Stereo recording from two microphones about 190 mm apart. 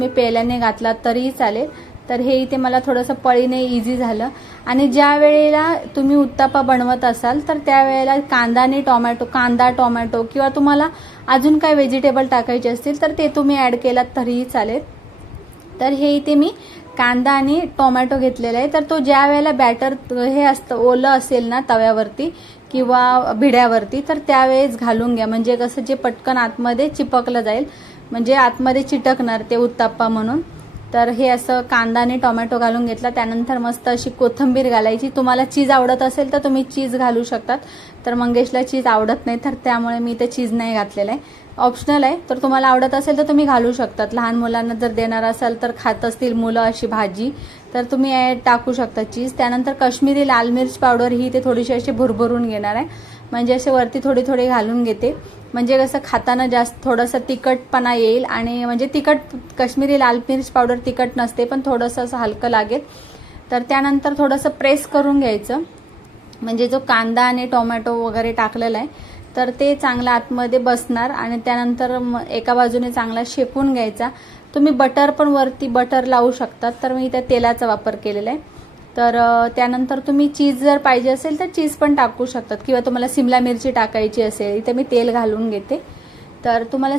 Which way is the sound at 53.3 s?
20° left (ahead or behind).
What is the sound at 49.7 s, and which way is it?
A woman's voice, 25° left (ahead or behind).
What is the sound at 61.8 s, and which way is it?
A woman's voice, 20° left (ahead or behind).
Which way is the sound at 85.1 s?
Centre (ahead or behind).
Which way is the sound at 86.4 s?
Centre (ahead or behind).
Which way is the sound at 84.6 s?
20° left (ahead or behind).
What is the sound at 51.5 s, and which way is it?
A woman's voice, centre (ahead or behind).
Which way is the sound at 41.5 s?
25° left (ahead or behind).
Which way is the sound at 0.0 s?
25° left (ahead or behind).